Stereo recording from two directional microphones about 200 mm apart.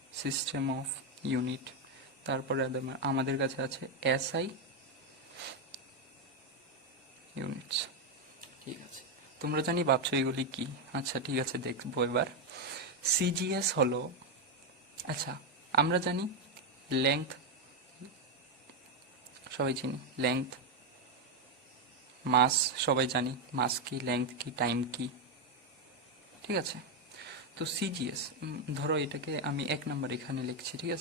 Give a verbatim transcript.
System of unit. তারপরে আমাদের কাছে আছে এসআই ইউনিটস। ঠিক আছে, তোমরা জানি ভাবছো এগুলি কি। আচ্ছা ঠিক আছে, দেখবো এবার। সিজিএস হলো, আচ্ছা আমরা জানি লেংথ, সবাই চিনি লেংথ। মাস সবাই জানি, মাস কি, লেংথ কি, টাইম কি। ঠিক আছে, তো সিজিএস ধরো এটাকে আমি এক নাম্বার এখানে লিখছি। ঠিক আছে,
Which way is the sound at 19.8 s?
50° right (ahead or behind).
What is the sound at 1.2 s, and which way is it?
Speech, 65° right (ahead or behind).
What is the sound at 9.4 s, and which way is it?
Speech, 50° right (ahead or behind).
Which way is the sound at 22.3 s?
55° right (ahead or behind).